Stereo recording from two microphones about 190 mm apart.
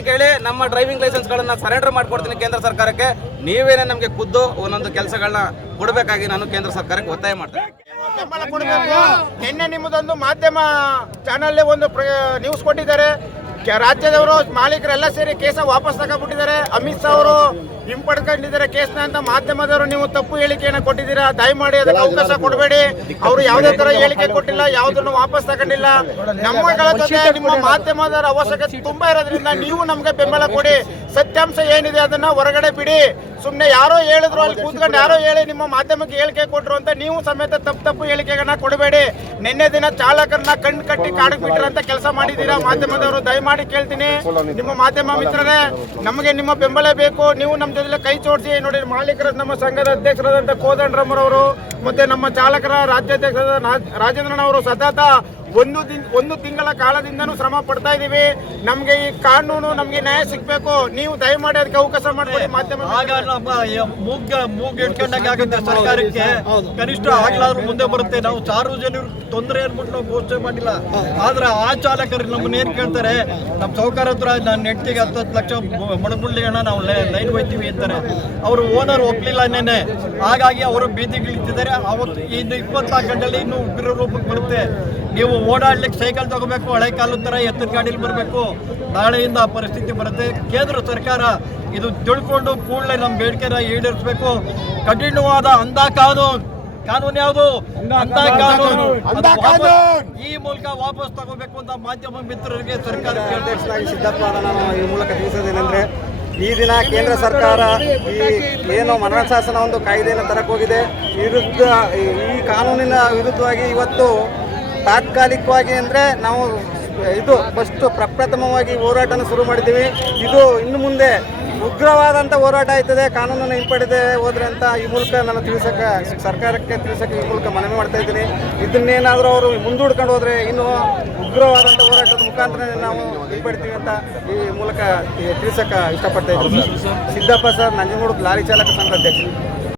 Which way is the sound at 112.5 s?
Centre (ahead or behind).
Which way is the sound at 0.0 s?
5° right (ahead or behind).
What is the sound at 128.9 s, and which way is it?
Speech, 5° left (ahead or behind).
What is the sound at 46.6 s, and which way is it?
A man's voice, 5° left (ahead or behind).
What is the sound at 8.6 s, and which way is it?
Speech, 55° right (ahead or behind).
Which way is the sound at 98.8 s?
40° right (ahead or behind).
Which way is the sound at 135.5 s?
Centre (ahead or behind).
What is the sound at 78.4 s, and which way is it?
Speech, centre (ahead or behind).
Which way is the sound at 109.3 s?
Centre (ahead or behind).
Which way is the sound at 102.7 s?
Centre (ahead or behind).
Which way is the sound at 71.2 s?
Centre (ahead or behind).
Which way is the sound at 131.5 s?
15° left (ahead or behind).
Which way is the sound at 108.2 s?
15° left (ahead or behind).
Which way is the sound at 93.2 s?
Centre (ahead or behind).